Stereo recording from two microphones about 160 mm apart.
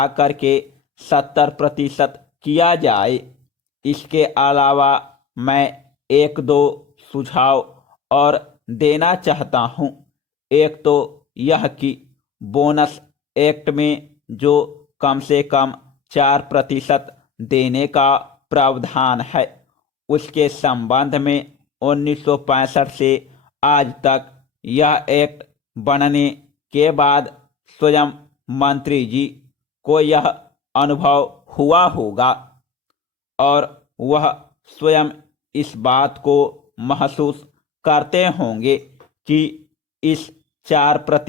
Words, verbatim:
करके सत्तर प्रतिशत किया जाए। इसके अलावा मैं एक दो सुझाव और देना चाहता हूँ। एक तो यह कि बोनस एक्ट में जो कम से कम चार प्रतिशत देने का प्रावधान है, उसके संबंध में उन्नीस सौ पैंसठ से आज तक यह एक्ट बनने के बाद स्वयं मंत्री जी को यह अनुभव हुआ होगा और वह स्वयं इस बात को महसूस करते होंगे कि इस चार प्रति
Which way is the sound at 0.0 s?
45° left (ahead or behind).